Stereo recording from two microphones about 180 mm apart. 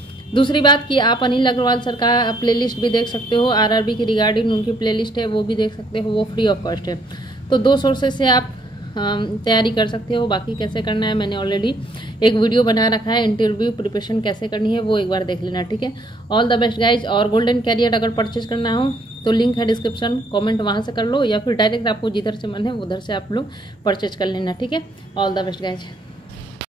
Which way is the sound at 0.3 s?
25° left (ahead or behind).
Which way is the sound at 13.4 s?
25° left (ahead or behind).